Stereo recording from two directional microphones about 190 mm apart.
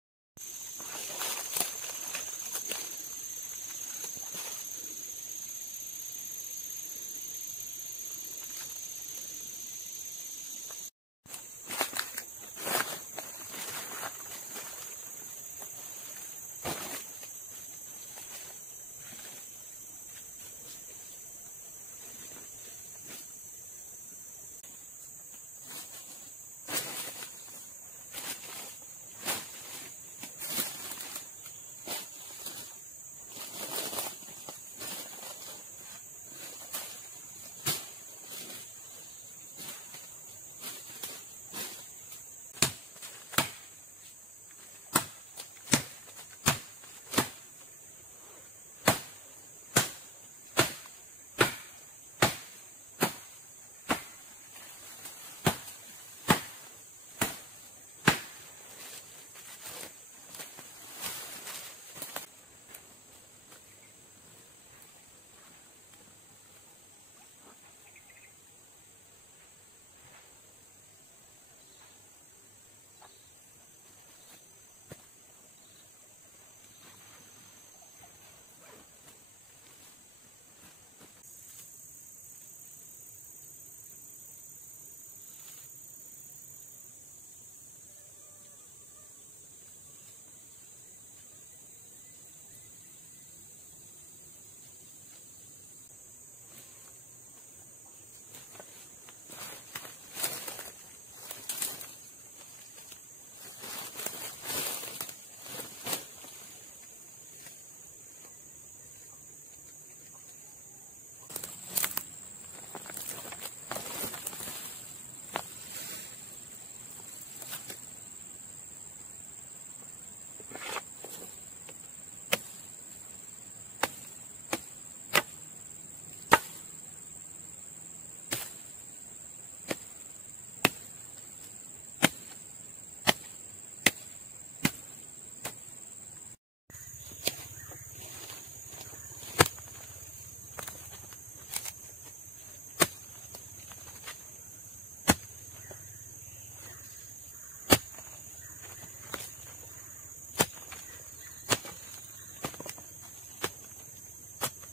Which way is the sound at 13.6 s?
Centre (ahead or behind).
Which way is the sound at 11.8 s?
20° left (ahead or behind).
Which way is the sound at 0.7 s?
Centre (ahead or behind).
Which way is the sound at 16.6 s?
Centre (ahead or behind).